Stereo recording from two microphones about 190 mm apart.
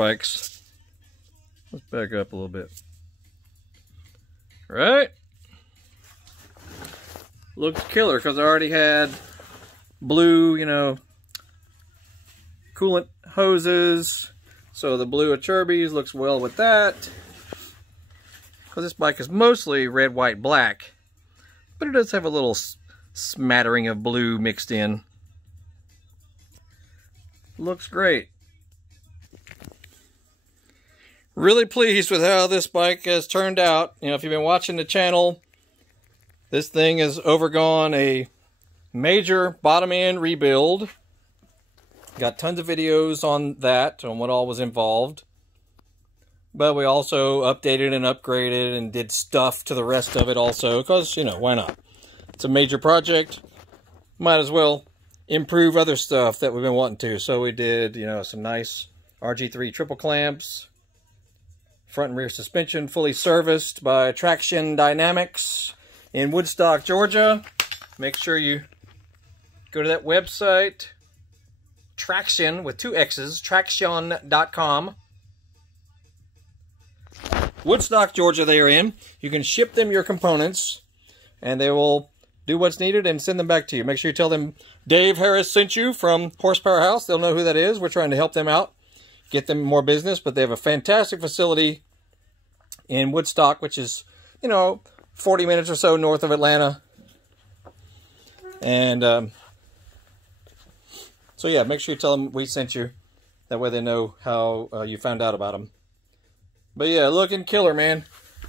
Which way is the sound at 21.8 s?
10° right (ahead or behind).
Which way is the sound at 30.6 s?
Centre (ahead or behind).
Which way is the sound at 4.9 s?
Centre (ahead or behind).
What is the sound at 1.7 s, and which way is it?
Speech, 10° left (ahead or behind).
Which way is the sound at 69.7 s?
25° right (ahead or behind).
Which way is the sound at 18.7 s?
20° right (ahead or behind).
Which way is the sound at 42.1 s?
15° right (ahead or behind).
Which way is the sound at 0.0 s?
Centre (ahead or behind).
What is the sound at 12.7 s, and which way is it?
Speech, 15° right (ahead or behind).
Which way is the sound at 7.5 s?
10° right (ahead or behind).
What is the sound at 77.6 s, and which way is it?
Speech, 30° right (ahead or behind).